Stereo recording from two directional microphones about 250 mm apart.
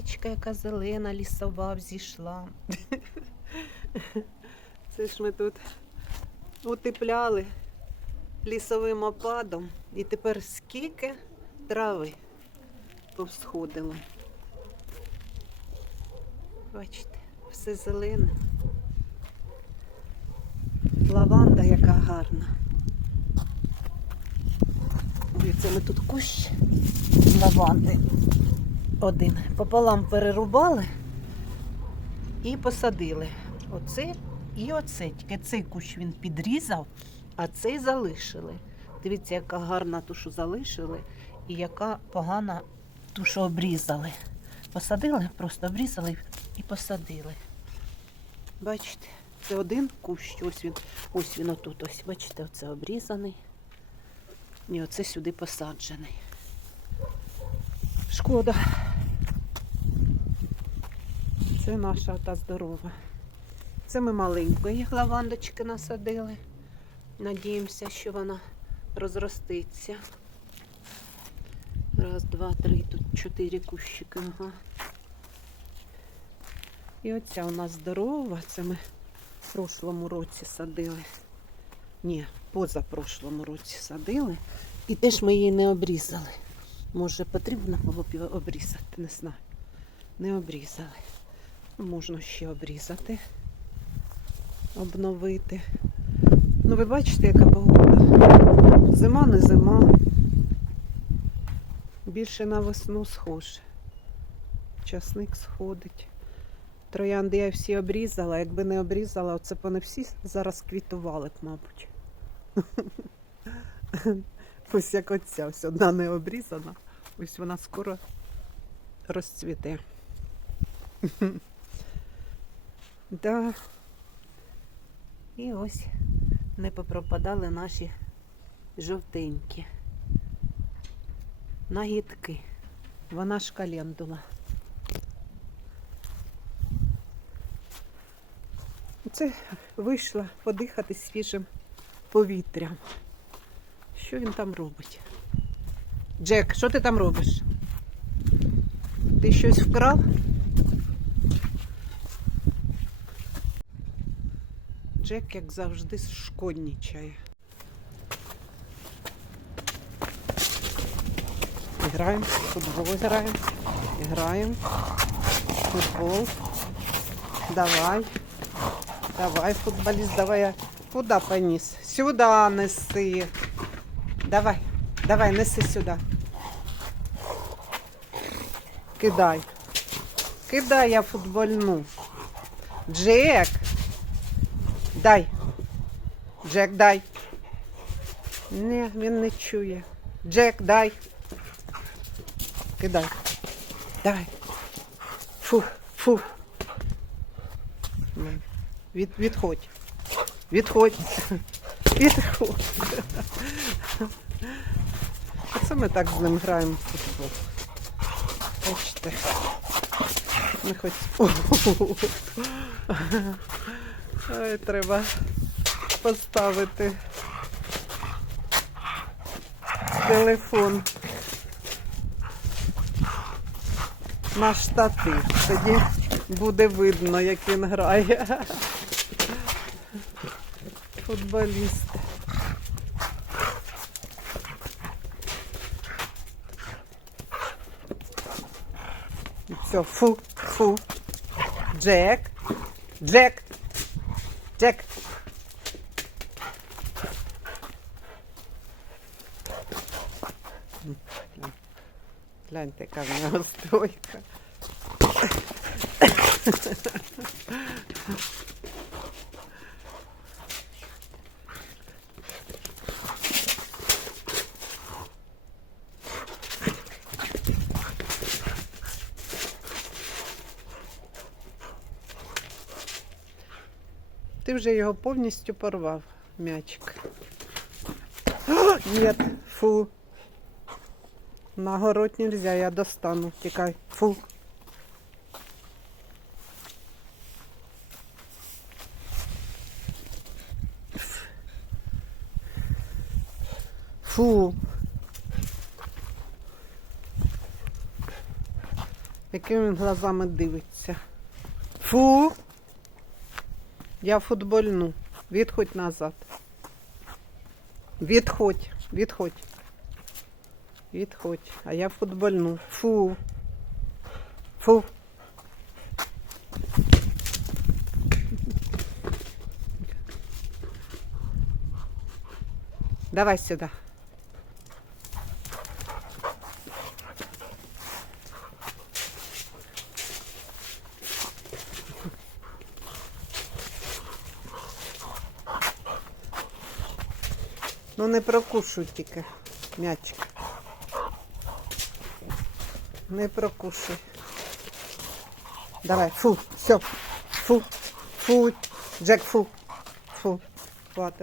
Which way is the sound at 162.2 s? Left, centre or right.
Centre.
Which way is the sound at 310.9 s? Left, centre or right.
Centre.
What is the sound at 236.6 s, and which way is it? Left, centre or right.
Horse, centre.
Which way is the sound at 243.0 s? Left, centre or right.
Centre.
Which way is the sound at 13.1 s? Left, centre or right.
Centre.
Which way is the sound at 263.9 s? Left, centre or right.
Centre.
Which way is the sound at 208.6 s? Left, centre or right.
Centre.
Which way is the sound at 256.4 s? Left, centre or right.
Centre.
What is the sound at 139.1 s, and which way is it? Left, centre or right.
Speech, centre.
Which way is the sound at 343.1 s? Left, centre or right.
Centre.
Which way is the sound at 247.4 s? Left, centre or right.
Centre.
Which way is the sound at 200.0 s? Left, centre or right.
Centre.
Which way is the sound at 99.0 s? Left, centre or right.
Centre.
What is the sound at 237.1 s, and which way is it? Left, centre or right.
Dog, centre.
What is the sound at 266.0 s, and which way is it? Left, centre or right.
Dog, centre.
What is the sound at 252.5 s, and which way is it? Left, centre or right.
Speech, centre.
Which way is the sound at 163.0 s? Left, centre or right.
Centre.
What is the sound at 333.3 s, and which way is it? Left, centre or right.
Dog, centre.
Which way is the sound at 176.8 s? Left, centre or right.
Centre.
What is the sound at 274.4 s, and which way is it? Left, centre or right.
Speech, centre.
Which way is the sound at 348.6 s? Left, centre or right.
Centre.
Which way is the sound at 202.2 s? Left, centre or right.
Centre.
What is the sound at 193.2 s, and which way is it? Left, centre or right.
Dog, left.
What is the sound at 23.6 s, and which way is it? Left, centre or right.
Clip-clop, centre.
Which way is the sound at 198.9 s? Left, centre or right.
Centre.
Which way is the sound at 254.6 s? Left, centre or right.
Centre.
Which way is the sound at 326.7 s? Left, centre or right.
Centre.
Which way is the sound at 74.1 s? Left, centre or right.
Centre.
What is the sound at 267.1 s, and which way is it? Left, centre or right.
Clip-clop, right.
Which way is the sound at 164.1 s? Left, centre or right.
Centre.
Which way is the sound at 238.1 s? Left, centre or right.
Centre.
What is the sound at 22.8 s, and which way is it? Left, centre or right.
Horse, centre.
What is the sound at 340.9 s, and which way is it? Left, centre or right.
Dog, centre.